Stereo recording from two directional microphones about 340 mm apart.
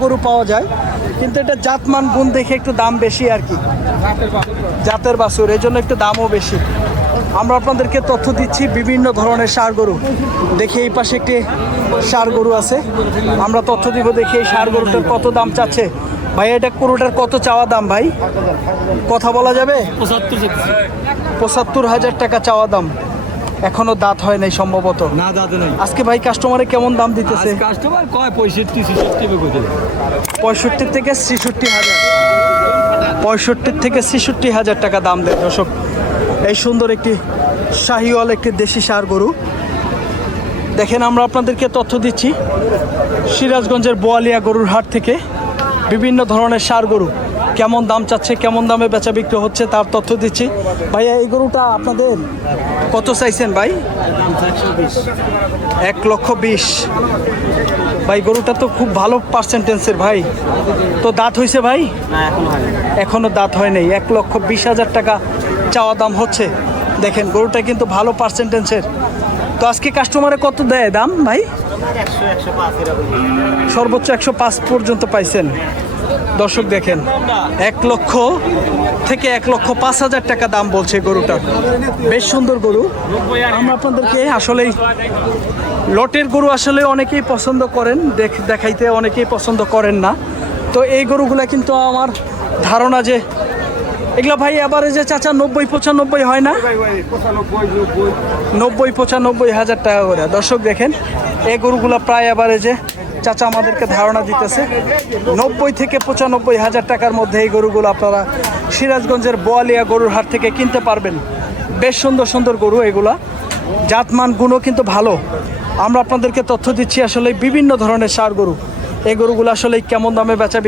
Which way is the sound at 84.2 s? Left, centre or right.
Centre.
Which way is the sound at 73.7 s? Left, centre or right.
Centre.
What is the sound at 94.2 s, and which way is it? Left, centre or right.
A man's voice, centre.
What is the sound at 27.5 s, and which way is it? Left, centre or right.
Speech, right.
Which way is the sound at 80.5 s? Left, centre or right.
Centre.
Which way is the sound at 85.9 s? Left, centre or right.
Centre.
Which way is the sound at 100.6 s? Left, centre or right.
Centre.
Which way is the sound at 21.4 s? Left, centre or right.
Centre.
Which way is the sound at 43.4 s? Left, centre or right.
Centre.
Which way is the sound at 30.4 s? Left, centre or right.
Centre.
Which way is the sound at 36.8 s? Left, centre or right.
Centre.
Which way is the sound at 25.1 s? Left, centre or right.
Right.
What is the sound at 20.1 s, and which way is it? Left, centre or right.
Speech, right.